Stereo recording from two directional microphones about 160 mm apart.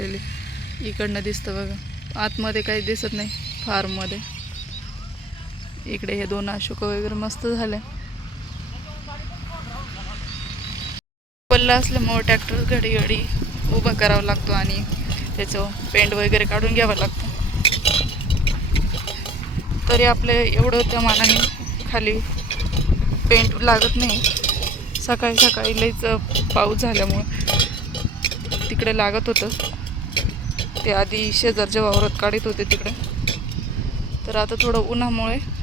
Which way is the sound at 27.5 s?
30° left (ahead or behind).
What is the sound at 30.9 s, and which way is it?
Speech, 15° left (ahead or behind).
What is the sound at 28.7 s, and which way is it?
Speech, 5° left (ahead or behind).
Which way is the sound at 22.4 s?
40° left (ahead or behind).